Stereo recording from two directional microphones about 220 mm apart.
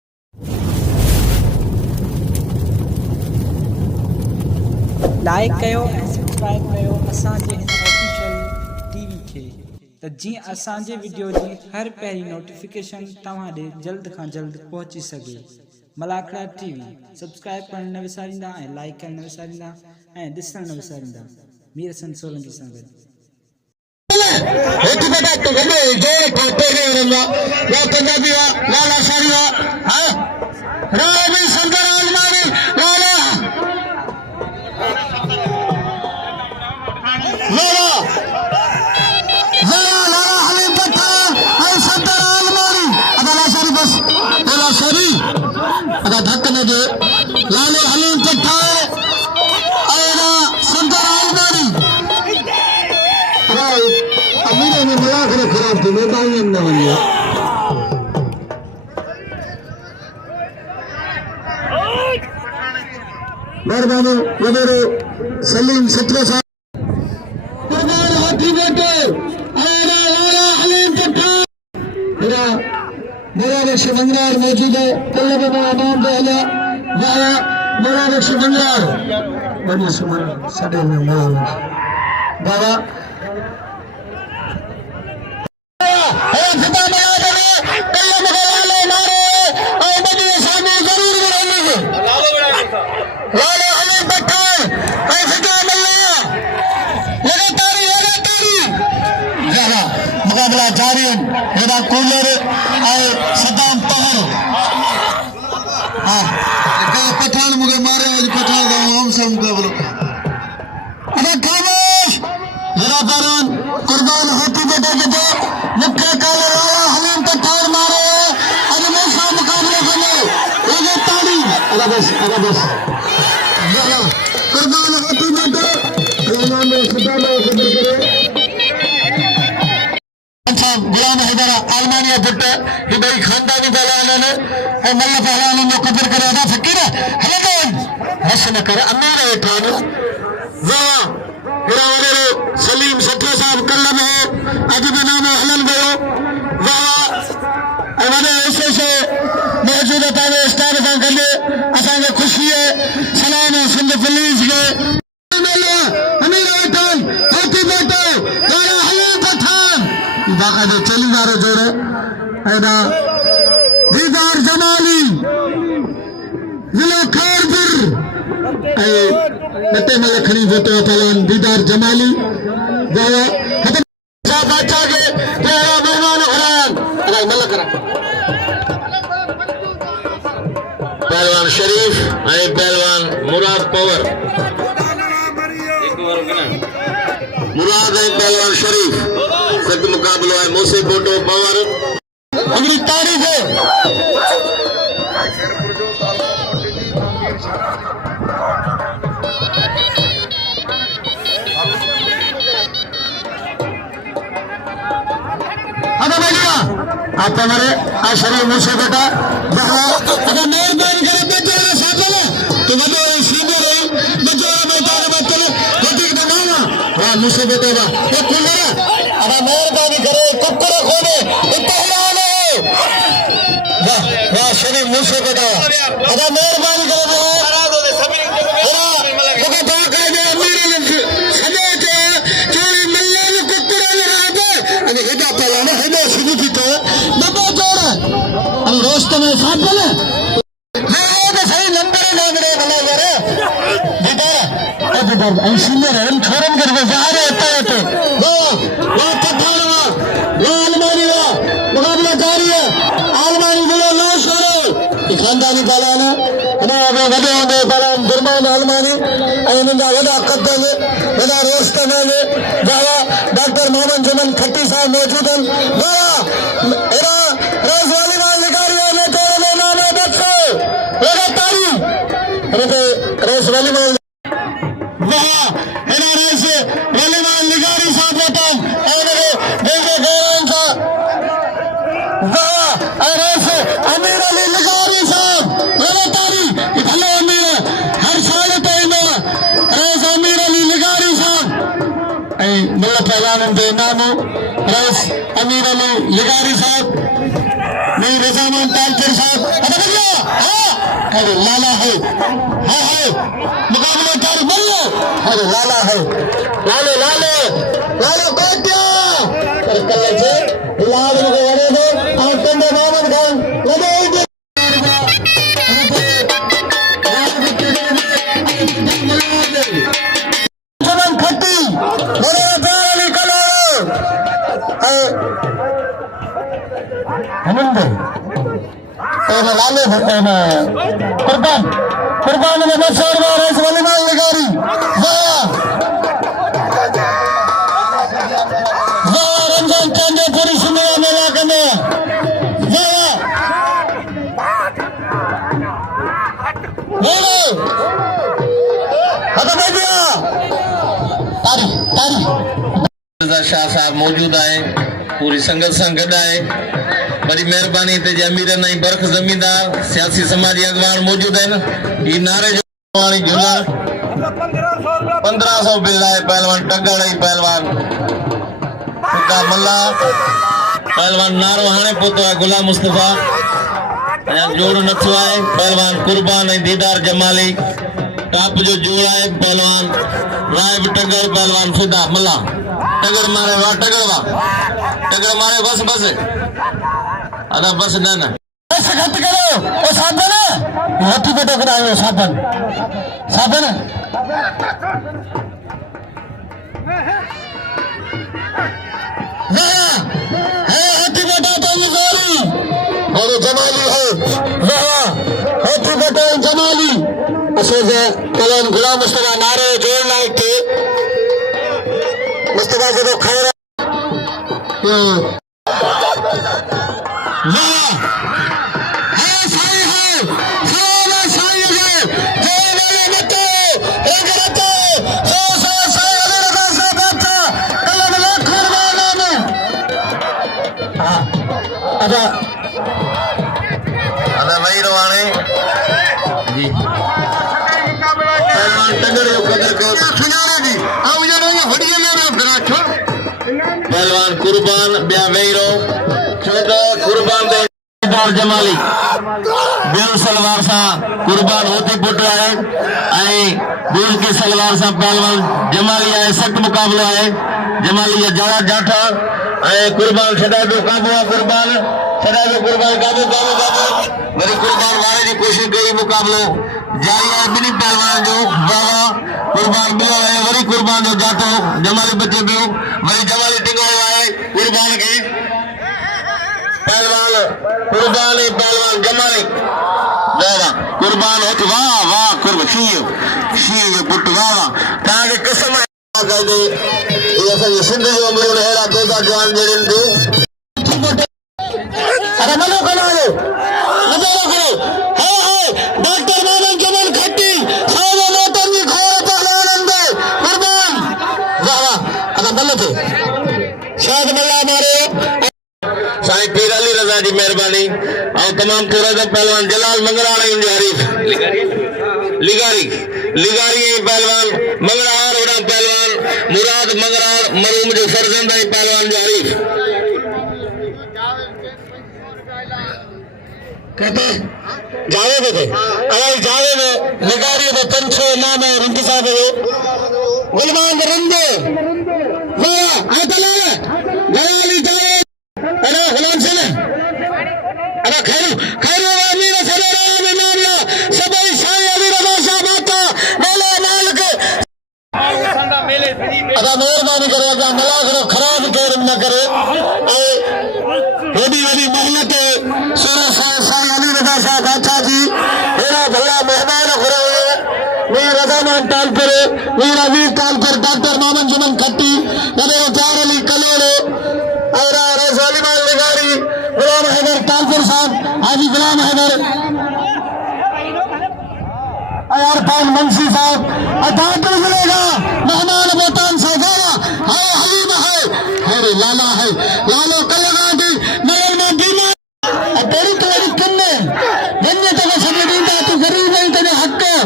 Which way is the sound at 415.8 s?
Centre (ahead or behind).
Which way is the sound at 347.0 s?
25° right (ahead or behind).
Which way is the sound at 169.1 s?
25° left (ahead or behind).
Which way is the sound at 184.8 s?
50° left (ahead or behind).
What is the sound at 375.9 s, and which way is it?
A man's voice, 30° right (ahead or behind).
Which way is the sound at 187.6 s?
45° right (ahead or behind).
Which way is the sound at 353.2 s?
45° right (ahead or behind).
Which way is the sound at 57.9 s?
15° left (ahead or behind).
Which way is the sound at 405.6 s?
10° right (ahead or behind).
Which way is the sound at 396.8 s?
45° left (ahead or behind).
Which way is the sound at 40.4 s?
15° right (ahead or behind).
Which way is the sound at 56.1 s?
25° right (ahead or behind).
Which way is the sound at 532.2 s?
45° right (ahead or behind).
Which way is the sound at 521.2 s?
50° right (ahead or behind).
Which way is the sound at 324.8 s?
15° right (ahead or behind).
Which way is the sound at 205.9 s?
Centre (ahead or behind).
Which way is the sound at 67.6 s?
55° right (ahead or behind).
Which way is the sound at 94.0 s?
55° right (ahead or behind).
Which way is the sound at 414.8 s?
20° right (ahead or behind).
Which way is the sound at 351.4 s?
20° right (ahead or behind).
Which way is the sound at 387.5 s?
25° right (ahead or behind).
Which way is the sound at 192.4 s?
25° right (ahead or behind).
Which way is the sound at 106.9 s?
45° right (ahead or behind).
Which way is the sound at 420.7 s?
45° right (ahead or behind).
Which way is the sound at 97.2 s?
50° right (ahead or behind).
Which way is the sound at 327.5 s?
10° right (ahead or behind).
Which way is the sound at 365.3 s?
15° right (ahead or behind).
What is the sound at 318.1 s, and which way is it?
Music, 40° right (ahead or behind).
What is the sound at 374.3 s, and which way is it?
A man's voice, 30° right (ahead or behind).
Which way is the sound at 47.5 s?
25° right (ahead or behind).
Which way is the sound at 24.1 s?
55° right (ahead or behind).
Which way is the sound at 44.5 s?
25° right (ahead or behind).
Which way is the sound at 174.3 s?
20° right (ahead or behind).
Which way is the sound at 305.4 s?
15° right (ahead or behind).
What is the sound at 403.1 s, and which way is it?
Honk, 20° right (ahead or behind).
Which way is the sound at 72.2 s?
55° right (ahead or behind).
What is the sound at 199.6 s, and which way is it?
Music, 45° right (ahead or behind).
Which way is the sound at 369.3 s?
15° right (ahead or behind).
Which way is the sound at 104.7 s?
Centre (ahead or behind).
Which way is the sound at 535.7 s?
55° right (ahead or behind).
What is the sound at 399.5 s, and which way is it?
Crow, 45° right (ahead or behind).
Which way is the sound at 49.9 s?
25° right (ahead or behind).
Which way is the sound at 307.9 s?
15° left (ahead or behind).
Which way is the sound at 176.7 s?
20° right (ahead or behind).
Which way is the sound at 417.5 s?
35° right (ahead or behind).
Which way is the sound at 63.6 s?
15° right (ahead or behind).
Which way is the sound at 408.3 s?
20° right (ahead or behind).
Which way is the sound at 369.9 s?
Centre (ahead or behind).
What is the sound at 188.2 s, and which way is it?
Music, 45° right (ahead or behind).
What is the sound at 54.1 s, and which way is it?
Music, 20° left (ahead or behind).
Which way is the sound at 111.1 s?
45° right (ahead or behind).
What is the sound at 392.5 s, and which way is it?
A man's voice, 30° right (ahead or behind).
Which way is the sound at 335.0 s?
20° right (ahead or behind).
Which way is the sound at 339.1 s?
25° right (ahead or behind).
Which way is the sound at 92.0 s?
40° right (ahead or behind).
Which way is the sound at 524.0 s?
40° right (ahead or behind).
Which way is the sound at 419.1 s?
45° right (ahead or behind).